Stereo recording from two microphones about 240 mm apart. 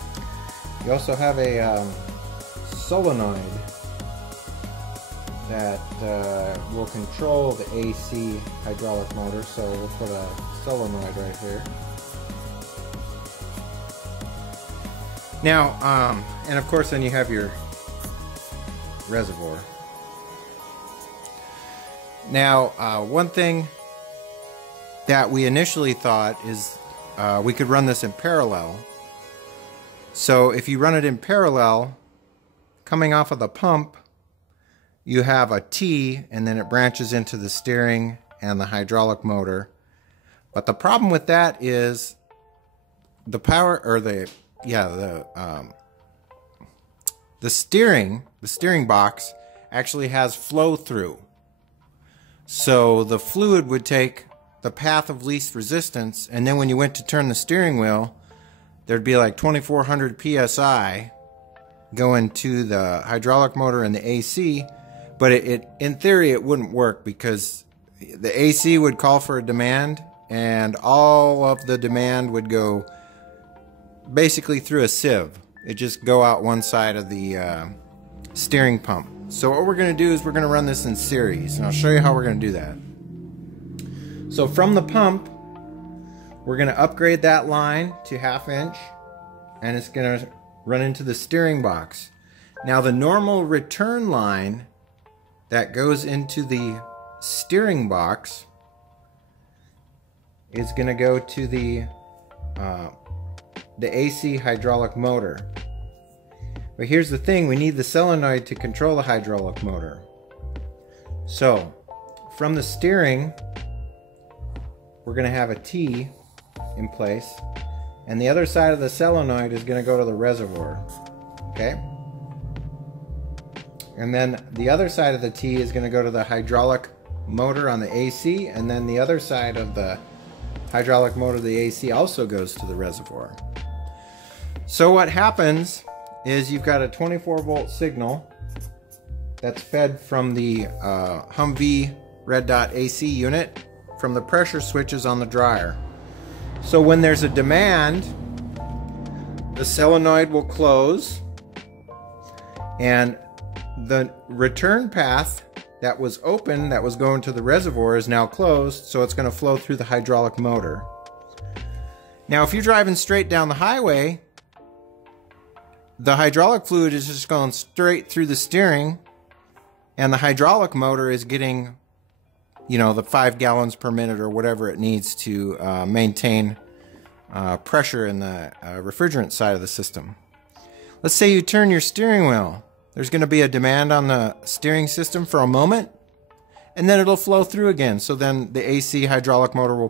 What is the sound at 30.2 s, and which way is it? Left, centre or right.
Speech, right.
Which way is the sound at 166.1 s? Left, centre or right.
Right.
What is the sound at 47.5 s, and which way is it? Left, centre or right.
Speech, right.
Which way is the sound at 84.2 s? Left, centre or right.
Right.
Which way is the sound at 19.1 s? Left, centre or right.
Right.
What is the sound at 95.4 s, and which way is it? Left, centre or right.
Speech, right.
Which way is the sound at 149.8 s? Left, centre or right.
Right.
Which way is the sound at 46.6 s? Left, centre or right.
Right.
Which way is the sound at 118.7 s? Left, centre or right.
Right.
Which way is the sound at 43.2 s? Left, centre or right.
Right.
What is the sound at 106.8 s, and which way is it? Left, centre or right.
Speech, right.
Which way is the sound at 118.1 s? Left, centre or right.
Right.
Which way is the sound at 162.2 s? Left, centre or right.
Right.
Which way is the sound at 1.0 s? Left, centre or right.
Right.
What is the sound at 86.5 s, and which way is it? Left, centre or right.
Speech, right.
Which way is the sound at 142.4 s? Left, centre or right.
Right.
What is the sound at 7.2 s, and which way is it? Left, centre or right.
Speech, right.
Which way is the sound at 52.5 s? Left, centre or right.
Right.